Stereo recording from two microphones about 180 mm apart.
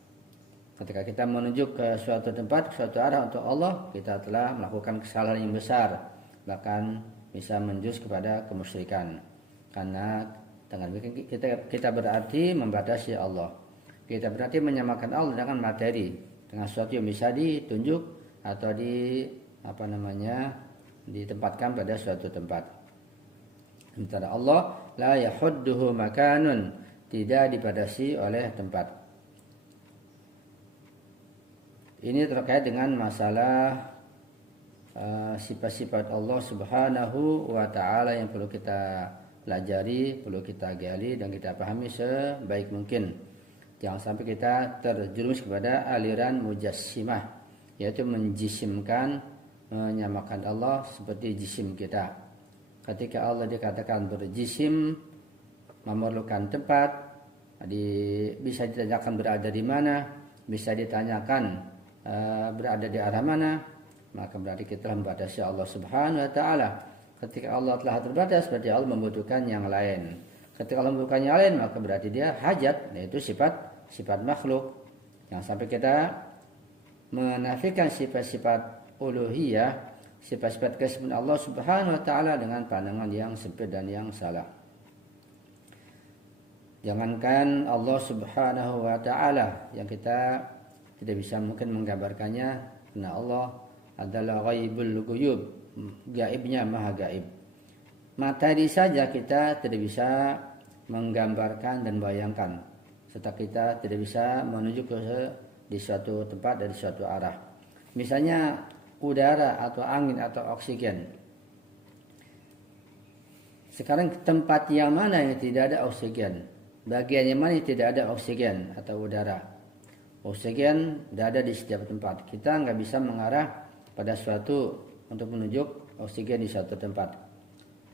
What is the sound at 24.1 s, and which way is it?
Speech, 50° right (ahead or behind).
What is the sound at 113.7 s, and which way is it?
Speech, 50° right (ahead or behind).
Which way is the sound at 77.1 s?
50° right (ahead or behind).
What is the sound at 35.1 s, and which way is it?
Speech, 50° right (ahead or behind).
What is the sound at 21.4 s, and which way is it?
Speech, 50° right (ahead or behind).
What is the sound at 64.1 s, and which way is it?
A man's voice, 50° right (ahead or behind).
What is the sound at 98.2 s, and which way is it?
Speech, 50° right (ahead or behind).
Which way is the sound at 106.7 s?
50° right (ahead or behind).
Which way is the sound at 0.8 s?
50° right (ahead or behind).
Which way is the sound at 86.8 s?
50° right (ahead or behind).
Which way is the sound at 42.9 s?
50° right (ahead or behind).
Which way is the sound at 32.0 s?
50° right (ahead or behind).